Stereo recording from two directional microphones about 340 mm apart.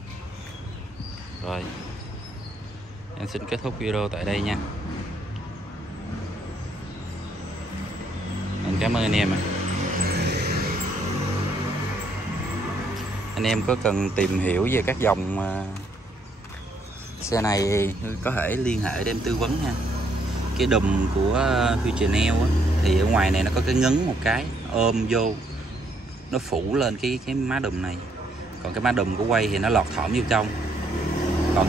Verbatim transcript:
Rồi, em xin kết thúc video tại đây nha. Em cảm ơn anh em ạ. Anh em có cần tìm hiểu về các dòng xe này có thể liên hệ để em tư vấn nha. Cái đùm của Fusionel thì ở ngoài này nó có cái ngấn một cái ôm vô, nó phủ lên cái cái má đùm này. Còn cái má đùm của quay thì nó lọt thỏm vô trong. Còn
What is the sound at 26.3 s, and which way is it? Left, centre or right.
Speech, centre.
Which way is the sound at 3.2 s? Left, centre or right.
Centre.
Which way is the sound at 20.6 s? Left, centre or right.
Centre.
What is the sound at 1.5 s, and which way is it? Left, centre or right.
Speech, centre.